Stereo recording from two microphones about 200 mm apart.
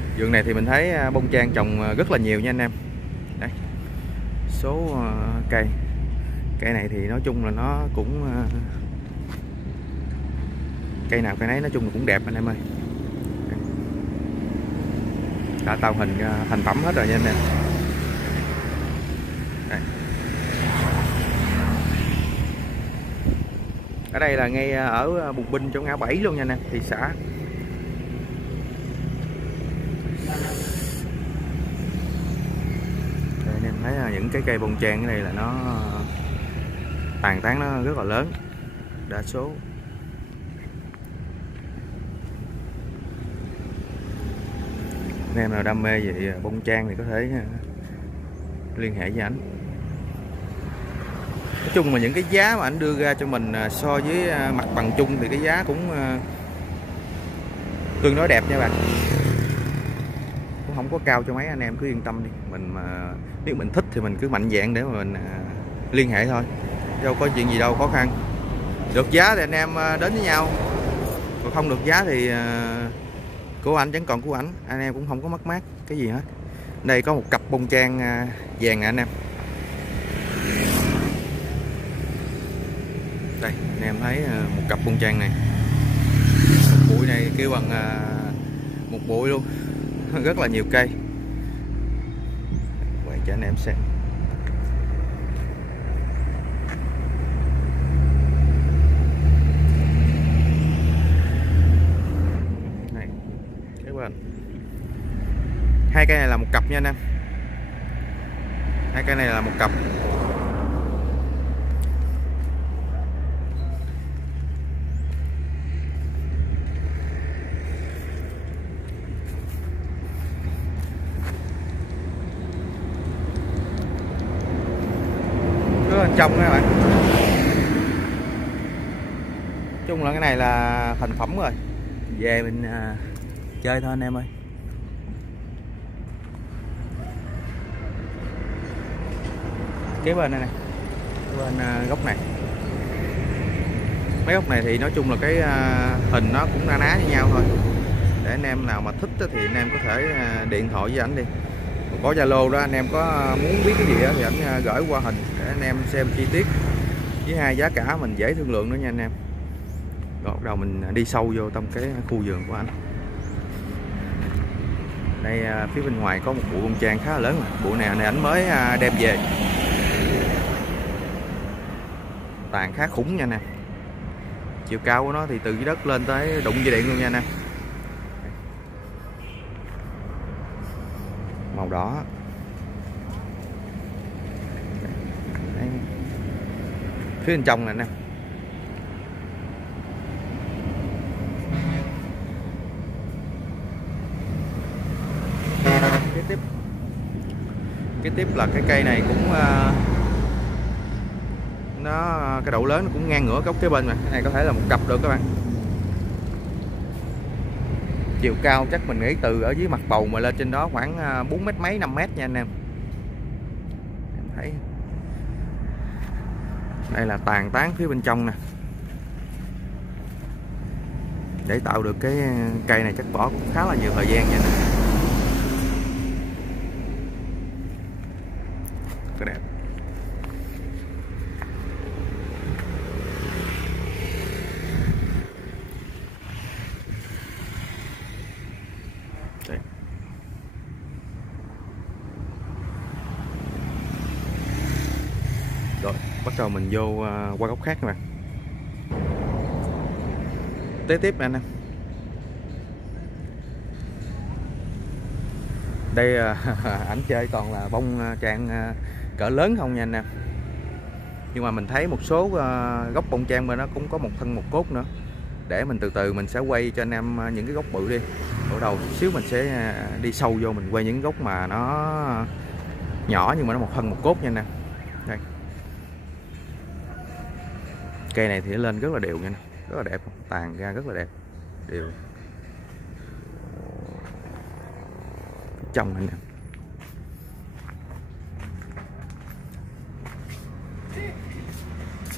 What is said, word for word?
Vườn này thì mình thấy bông trang trồng rất là nhiều nha anh em. Đây, số cây cây này thì nói chung là nó cũng cây nào cây nấy nói chung là cũng đẹp anh em ơi. Đã tạo hình thành phẩm hết rồi nha anh em. Đây. Ở đây là ngay ở Bùng Binh chỗ ngã bảy luôn nha anh em, thị xã. Đây, anh em thấy là những cái cây bông trang ở đây là nó tàn tán nó rất là lớn, đa số. Anh em nào đam mê về bông trang thì có thể liên hệ với anh. Nói chung là những cái giá mà anh đưa ra cho mình so với mặt bằng chung thì cái giá cũng tương đối đẹp nha bạn, cũng không có cao cho mấy, anh em cứ yên tâm đi. Mình mà nếu mình thích thì mình cứ mạnh dạn để mà mình liên hệ thôi, đâu có chuyện gì đâu khó khăn. Được giá thì anh em đến với nhau, còn không được giá thì của anh vẫn còn của ảnh, anh em cũng không có mất mát cái gì hết. Đây có một cặp bông trang vàng nè anh em. Đây anh em thấy một cặp bông trang này, một bụi này kêu bằng một bụi luôn, rất là nhiều cây. Quay cho anh em xem. Này, cái bên hai cây này là một cặp nha anh em, hai cây này là một cặp. Bên trong các bạn, chung là cái này là thành phẩm rồi, về mình à, chơi thôi anh em ơi. Kế bên này này, kế bên à, góc này, mấy góc này thì nói chung là cái à, hình nó cũng na ná với nhau thôi. Để anh em nào mà thích thì anh em có thể à, điện thoại với ảnh đi, có Zalo đó, anh em có muốn biết cái gì đó thì anh gửi qua hình để anh em xem chi tiết, với hai giá cả mình dễ thương lượng nữa nha anh em. Rồi bắt đầu mình đi sâu vô trong cái khu vườn của anh. Đây phía bên ngoài có một bụi bông trang khá là lớn rồi, bụi này này anh mới đem về, tàn khá khủng nha anh em. Chiều cao của nó thì từ dưới đất lên tới đụng dây điện luôn nha anh em. Màu đỏ. Đấy. Phía bên trong này nè, cái tiếp cái tiếp là cái cây này cũng uh, nó cái độ lớn nó cũng ngang ngửa gốc kế bên mà. Cái này có thể là một cặp được các bạn. Chiều cao chắc mình nghĩ từ ở dưới mặt bầu mà lên trên đó khoảng bốn mét mấy, năm mét nha anh em. Em thấy đây là tàn tán phía bên trong nè, để tạo được cái cây này chắc bỏ cũng khá là nhiều thời gian nha. Cái đẹp. Đây. Rồi bắt đầu mình vô uh, qua góc khác nè. Tiếp tiếp nè anh em. Đây uh, ảnh chơi toàn là bông trang uh, cỡ lớn không nha anh em. Nhưng mà mình thấy một số uh, gốc bông trang bên đó cũng có một thân một cốt nữa. Để mình từ từ mình sẽ quay cho anh em uh, những cái gốc bự đi. Ở đầu xíu mình sẽ uh, đi sâu vô mình quay những gốc mà nó nhỏ nhưng mà nó một thân một cốt nha anh em. Đây. Cây này thì lên rất là đều nha, rất là đẹp, tàn ra rất là đẹp, đều. Trong này nè.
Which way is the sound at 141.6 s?
5° left (ahead or behind).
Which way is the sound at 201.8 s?
5° left (ahead or behind).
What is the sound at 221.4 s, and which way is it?
Speech, 10° left (ahead or behind).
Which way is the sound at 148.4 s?
5° left (ahead or behind).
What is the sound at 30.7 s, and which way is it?
Spray, 50° left (ahead or behind).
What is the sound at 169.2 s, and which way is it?
Vehicle, 35° right (ahead or behind).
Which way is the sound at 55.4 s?
Centre (ahead or behind).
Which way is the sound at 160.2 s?
Centre (ahead or behind).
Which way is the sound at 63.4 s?
10° left (ahead or behind).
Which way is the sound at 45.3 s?
5° left (ahead or behind).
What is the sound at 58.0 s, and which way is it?
Speech, 5° left (ahead or behind).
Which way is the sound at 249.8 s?
40° left (ahead or behind).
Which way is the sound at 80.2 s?
50° right (ahead or behind).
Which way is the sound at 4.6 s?
Centre (ahead or behind).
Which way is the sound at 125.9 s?
5° left (ahead or behind).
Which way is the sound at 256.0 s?
10° left (ahead or behind).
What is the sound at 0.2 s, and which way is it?
Speech, 5° left (ahead or behind).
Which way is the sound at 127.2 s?
50° left (ahead or behind).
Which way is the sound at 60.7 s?
10° left (ahead or behind).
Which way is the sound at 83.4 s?
Centre (ahead or behind).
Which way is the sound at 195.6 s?
15° left (ahead or behind).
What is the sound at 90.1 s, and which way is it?
Speech, 10° left (ahead or behind).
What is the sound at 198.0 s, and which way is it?
A man's voice, 5° left (ahead or behind).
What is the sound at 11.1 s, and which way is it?
Speech, 5° left (ahead or behind).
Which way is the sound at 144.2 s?
10° left (ahead or behind).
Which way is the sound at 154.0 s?
Centre (ahead or behind).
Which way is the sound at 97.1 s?
55° left (ahead or behind).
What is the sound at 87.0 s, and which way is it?
Speech, 5° left (ahead or behind).